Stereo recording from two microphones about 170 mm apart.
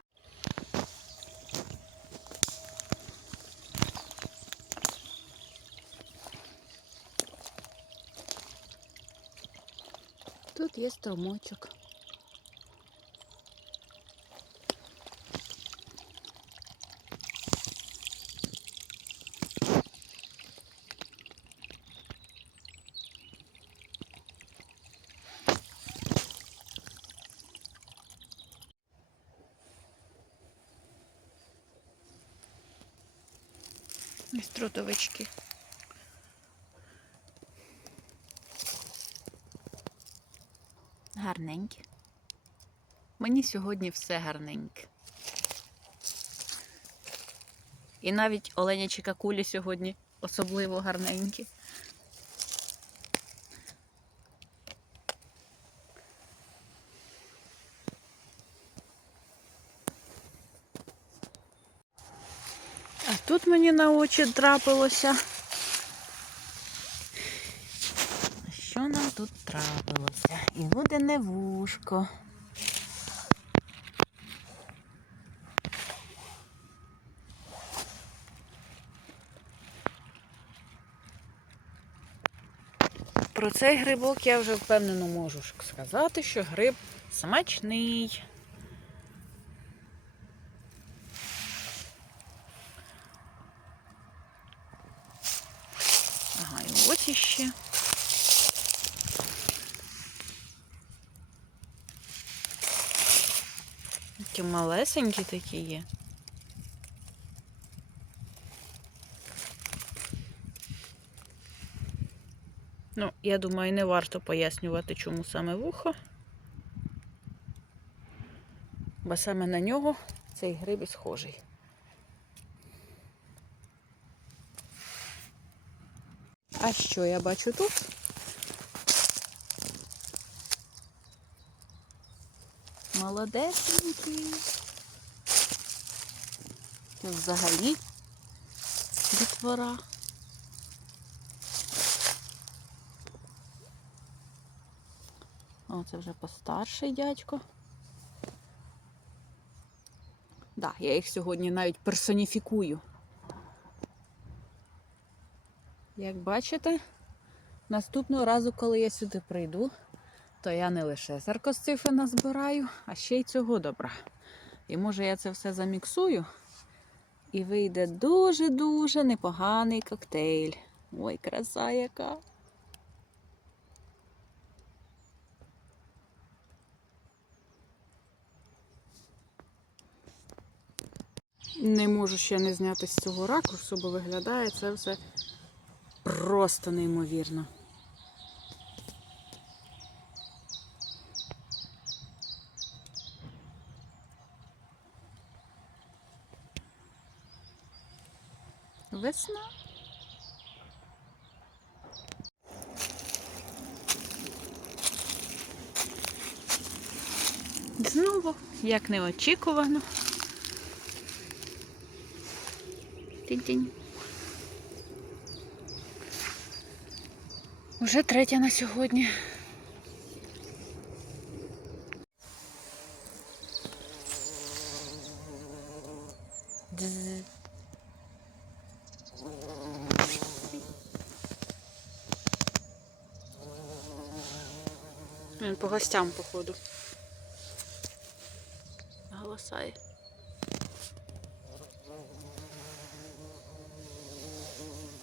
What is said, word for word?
Тут є струмочок. Ось трудовички. Гарненькі. Мені сьогодні все гарненьке. І навіть оленячі какулі сьогодні особливо гарненькі. А тут мені на очі трапилося. Що нам тут трапилося? І водяне вушко. Про цей грибок я вже впевнено можу сказати, що гриб смачний. Ага, і ось іще. Такі малесенькі такі є. Ну, я думаю, не варто пояснювати, чому саме вухо. Бо саме на нього цей гриб і схожий. А що я бачу тут? Молодесенький. Тут взагалі дітвора. О, це вже постарший дядько. Да, я їх сьогодні навіть персоніфікую. Як бачите, наступного разу, коли я сюди прийду, то я не лише саркосцифи назбираю, а ще й цього добра. І може я це все заміксую, і вийде дуже-дуже непоганий коктейль. Ой, краса яка! Не можу ще не зняти з цього ракурсу, бо виглядає це все просто неймовірно. Весна. Знову, як неочікувано. Тінь-тінь. Уже третя на сьогодні. Дз. Він по гостям, походу, голосає.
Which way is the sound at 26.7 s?
5° right (ahead or behind).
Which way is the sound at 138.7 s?
10° right (ahead or behind).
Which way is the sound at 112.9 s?
5° left (ahead or behind).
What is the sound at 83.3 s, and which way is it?
Speech, 10° left (ahead or behind).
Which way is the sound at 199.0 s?
15° left (ahead or behind).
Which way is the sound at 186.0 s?
15° left (ahead or behind).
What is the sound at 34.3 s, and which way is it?
Speech, centre (ahead or behind).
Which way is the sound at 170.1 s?
65° left (ahead or behind).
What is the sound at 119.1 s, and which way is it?
Speech, 15° left (ahead or behind).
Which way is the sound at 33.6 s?
10° right (ahead or behind).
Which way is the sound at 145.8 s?
30° left (ahead or behind).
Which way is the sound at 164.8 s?
20° left (ahead or behind).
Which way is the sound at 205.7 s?
5° left (ahead or behind).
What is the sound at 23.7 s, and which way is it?
Water, 65° left (ahead or behind).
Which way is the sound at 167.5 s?
20° left (ahead or behind).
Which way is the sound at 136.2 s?
5° left (ahead or behind).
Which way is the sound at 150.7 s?
15° left (ahead or behind).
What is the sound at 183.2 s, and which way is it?
Speech, 25° left (ahead or behind).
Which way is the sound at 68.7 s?
10° left (ahead or behind).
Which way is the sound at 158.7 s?
Centre (ahead or behind).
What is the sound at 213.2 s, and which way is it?
Speech, 5° left (ahead or behind).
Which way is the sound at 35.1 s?
10° left (ahead or behind).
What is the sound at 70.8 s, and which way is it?
Speech, 50° left (ahead or behind).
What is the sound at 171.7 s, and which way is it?
Speech, 85° left.